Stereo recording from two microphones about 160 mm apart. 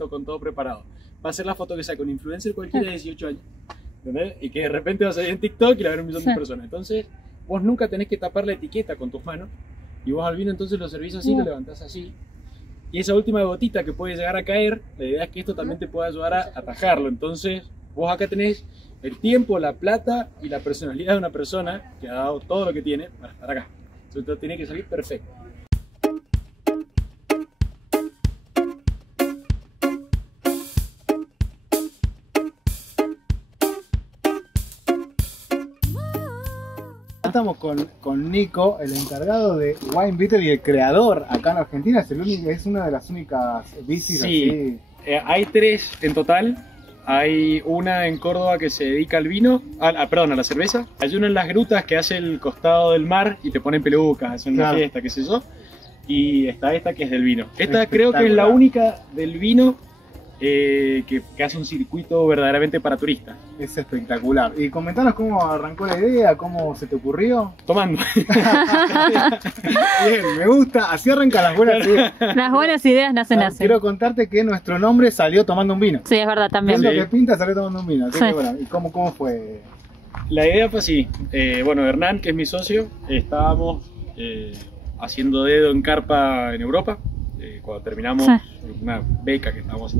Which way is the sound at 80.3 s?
5° right (ahead or behind).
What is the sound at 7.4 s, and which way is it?
A man's voice, 10° left (ahead or behind).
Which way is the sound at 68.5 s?
15° right (ahead or behind).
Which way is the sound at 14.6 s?
30° left (ahead or behind).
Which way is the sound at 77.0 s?
15° left (ahead or behind).